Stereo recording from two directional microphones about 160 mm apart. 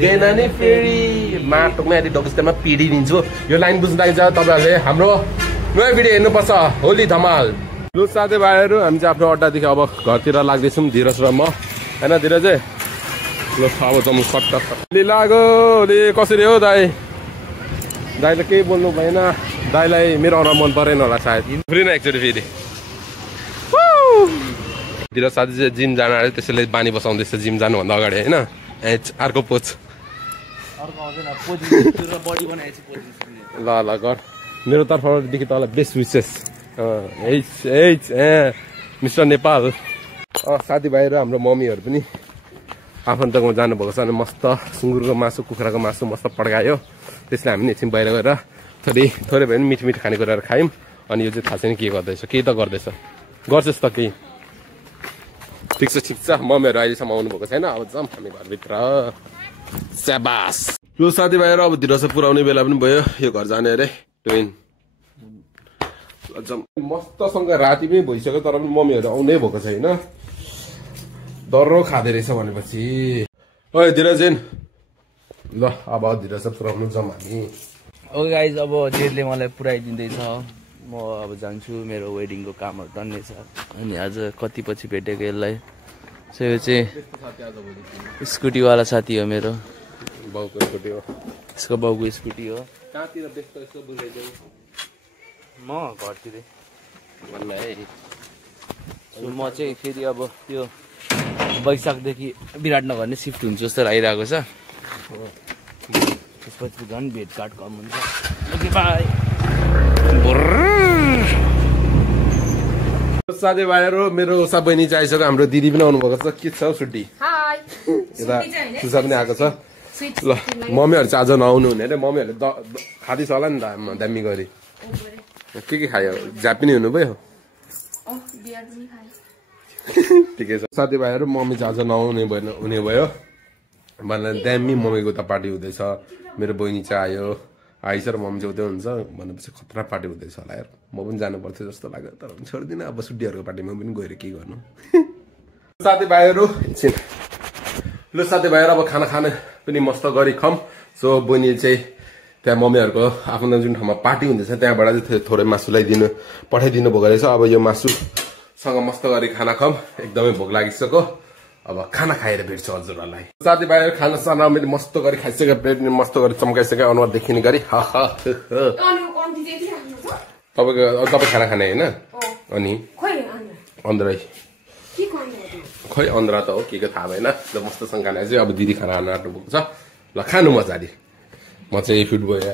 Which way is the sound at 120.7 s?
20° left (ahead or behind).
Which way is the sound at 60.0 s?
35° left (ahead or behind).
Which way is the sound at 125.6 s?
25° right (ahead or behind).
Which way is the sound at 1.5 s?
15° right (ahead or behind).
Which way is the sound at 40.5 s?
15° right (ahead or behind).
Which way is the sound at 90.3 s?
25° left (ahead or behind).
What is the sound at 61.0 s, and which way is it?
A man's voice, 50° left (ahead or behind).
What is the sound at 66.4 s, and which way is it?
Speech, 10° right (ahead or behind).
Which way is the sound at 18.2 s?
20° right (ahead or behind).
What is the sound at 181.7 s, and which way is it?
A man's voice, 30° right (ahead or behind).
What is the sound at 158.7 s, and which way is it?
Speech, 15° right (ahead or behind).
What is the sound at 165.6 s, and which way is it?
Speech, 20° left (ahead or behind).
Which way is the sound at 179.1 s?
25° right (ahead or behind).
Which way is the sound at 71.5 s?
25° right (ahead or behind).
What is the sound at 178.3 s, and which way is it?
Speech, 45° right (ahead or behind).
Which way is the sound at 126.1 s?
10° right (ahead or behind).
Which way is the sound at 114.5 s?
25° left (ahead or behind).